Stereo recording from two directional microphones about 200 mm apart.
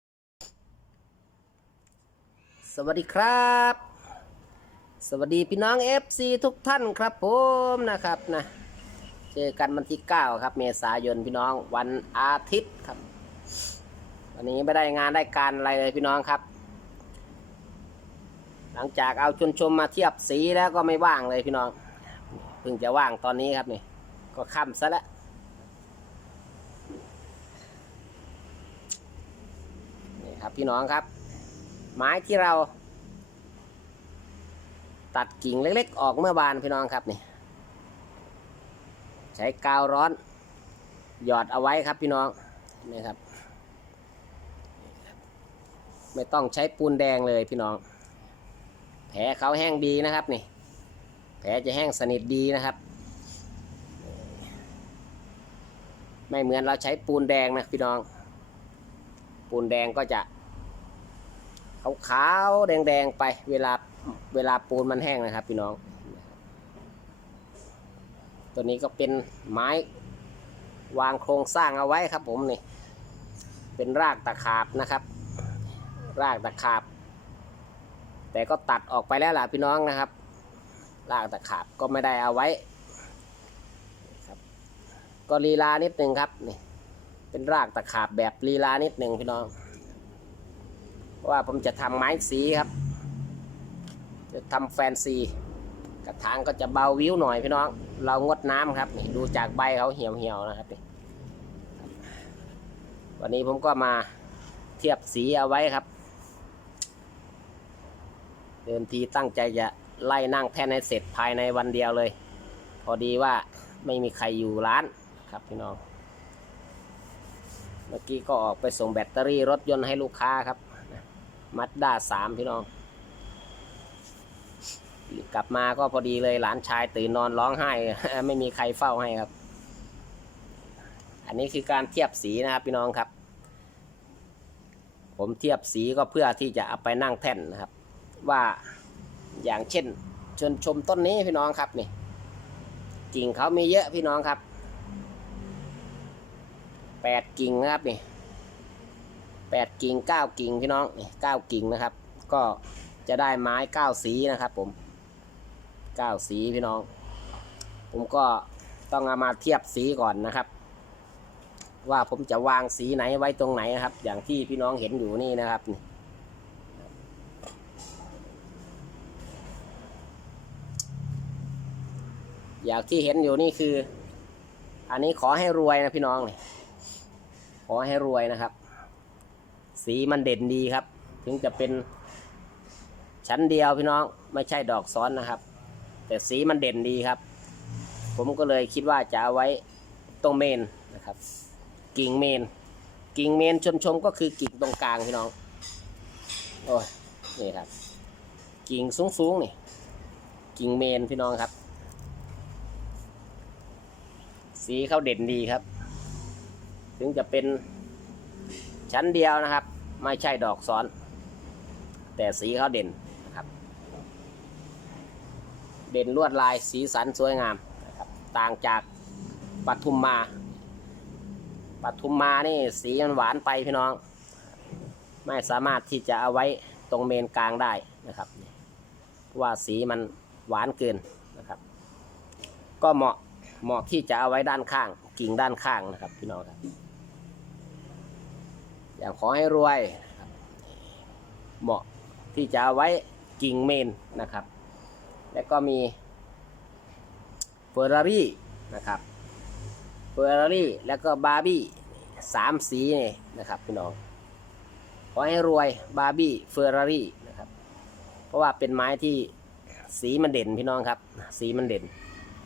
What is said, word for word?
สวัสดีครับสวัสดีพี่น้อง เอฟ ซี ทุกท่านครับผมนะครับนะเจอกันวันที่เก้าครับเมษายนพี่น้องวันอาทิตย์ครับวันนี้ไม่ได้งานได้การอะไรเลยพี่น้องครับหลังจากเอาชนชมมาเทียบสีแล้วก็ไม่ว่างเลยพี่น้องเพิ่งจะว่างตอนนี้ครับนี่ก็ค่ำซะแล้วนี่ครับพี่น้องครับไม้ที่เราตัดกิ่งเล็กๆออกเมื่อบานพี่น้องครับนี่ใช้กาวร้อนหยอดเอาไว้ครับพี่น้องนี่ครับไม่ต้องใช้ปูนแดงเลยพี่น้องแผลเขาแห้งดีนะครับนี่แผลจะแห้งสนิทดีนะครับไม่เหมือนเราใช้ปูนแดงนะพี่น้องปูนแดงก็จะขาวๆแดงๆไปเวลาเวลาปูนมันแห้งนะครับพี่น้องตัวนี้ก็เป็นไม้วางโครงสร้างเอาไว้ครับผมนี่เป็นรากตะขาบนะครับรากตะขาบแต่ก็ตัดออกไปแล้วล่ะพี่น้องนะครับรากตะขาบก็ไม่ได้เอาไว้ครับก็ลีลานิดหนึ่งครับนี่เป็นรากตะขาบแบบลีลานิดหนึ่งพี่น้องเพราะว่าผมจะทำไม้สีครับจะทำแฟนซีกระถางก็จะเบาวิวหน่อยพี่น้องเรางดน้ำครับนี่ดูจากใบเขาเหี่ยวเหี่ยวนะครับนี่วันนี้ผมก็มาเทียบสีเอาไว้ครับเดิมทีตั้งใจจะไล่นั่งแท่นให้เสร็จภายในวันเดียวเลยพอดีว่าไม่มีใครอยู่ร้านครับพี่น้องเมื่อกี้ก็ออกไปส่งแบตเตอรี่รถยนต์ให้ลูกค้าครับมัดด้าสามพี่น้องกลับมาก็พอดีเลยหลานชายตื่นนอนร้องไห้ ไม่มีใครเฝ้าให้ครับอันนี้คือการเทียบสีนะครับพี่น้องครับผมเทียบสีก็เพื่อที่จะเอาไปนั่งแท่นนะครับว่าอย่างเช่นชนชมต้นนี้พี่น้องครับนี่กิ่งเขามีเยอะพี่น้องครับแปดกิ่งนะครับนี่แปดกิ่งเก้ากิ่งพี่น้องนี่เก้ากิ่งนะครับก็จะได้ไม้เก้าสีนะครับผมเก้าสีพี่น้องผมก็ต้องเอามาเทียบสีก่อนนะครับว่าผมจะวางสีไหนไว้ตรงไหนนะครับอย่างที่พี่น้องเห็นอยู่นี่นะครับนี่อย่างที่เห็นอยู่นี่คืออันนี้ขอให้รวยนะพี่น้องนี่ขอให้รวยนะครับสีมันเด่นดีครับถึงจะเป็นชั้นเดียวพี่น้องไม่ใช่ดอกซ้อนนะครับแต่สีมันเด่นดีครับผมก็เลยคิดว่าจะเอาไว้ตรงเมนนะครับกิ่งเมนกิ่งเมนชมชมก็คือกิ่งตรงกลางพี่น้องโอ้ยนี่ครับกิ่งสูงๆนี่กิ่งเมนพี่น้องครับสีเขาเด่นดีครับถึงจะเป็นชั้นเดียวนะครับไม่ใช่ดอกซ้อนแต่สีเขาเด่นนะครับเด่นลวดลายสีสันสวยงามนะครับต่างจากปทุมมาปทุมมานี่สีมันหวานไปพี่น้องไม่สามารถที่จะเอาไว้ตรงเมนกลางได้นะครับเพราะว่าสีมันหวานเกินนะครับก็เหมาะเหมาะที่จะเอาไว้ด้านข้างกิ่งด้านข้างนะครับพี่น้องครับอย่างขอให้รวยเหมาะที่จะเอาไว้กิ่งเมนนะครับแล้วก็มีเฟอร์รารี่นะครับเฟอร์รารี่แล้วก็บาร์บี้สามสีนี่นะครับพี่น้องขอให้รวยบาร์บี้เฟอร์รารี่นะครับเพราะว่าเป็นไม้ที่สีมันเด่นพี่น้องครับสีมันเด่น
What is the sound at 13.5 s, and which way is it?
Snort, 10° left (ahead or behind).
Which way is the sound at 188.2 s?
10° left (ahead or behind).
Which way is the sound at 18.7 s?
10° left (ahead or behind).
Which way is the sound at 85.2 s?
15° left (ahead or behind).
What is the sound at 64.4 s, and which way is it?
Speech, 15° left (ahead or behind).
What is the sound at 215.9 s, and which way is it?
Speech, 20° left (ahead or behind).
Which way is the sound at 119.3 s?
10° left (ahead or behind).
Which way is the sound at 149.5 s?
20° left (ahead or behind).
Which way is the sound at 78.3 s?
15° left (ahead or behind).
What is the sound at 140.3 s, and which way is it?
Speech, 10° left (ahead or behind).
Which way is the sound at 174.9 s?
10° left (ahead or behind).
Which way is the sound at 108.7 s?
5° left (ahead or behind).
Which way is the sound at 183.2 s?
10° left (ahead or behind).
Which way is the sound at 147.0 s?
15° left (ahead or behind).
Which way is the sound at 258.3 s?
10° left (ahead or behind).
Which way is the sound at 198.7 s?
15° left (ahead or behind).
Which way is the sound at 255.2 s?
5° left (ahead or behind).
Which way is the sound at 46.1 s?
15° left (ahead or behind).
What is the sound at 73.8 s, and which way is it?
Speech, 15° left (ahead or behind).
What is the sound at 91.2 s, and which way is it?
Speech, 10° left (ahead or behind).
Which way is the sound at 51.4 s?
20° left (ahead or behind).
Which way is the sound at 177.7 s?
10° left (ahead or behind).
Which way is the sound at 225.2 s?
10° left (ahead or behind).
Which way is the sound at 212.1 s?
10° left (ahead or behind).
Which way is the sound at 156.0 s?
15° left (ahead or behind).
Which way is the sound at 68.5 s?
25° left (ahead or behind).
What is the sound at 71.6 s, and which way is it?
Speech, 15° left (ahead or behind).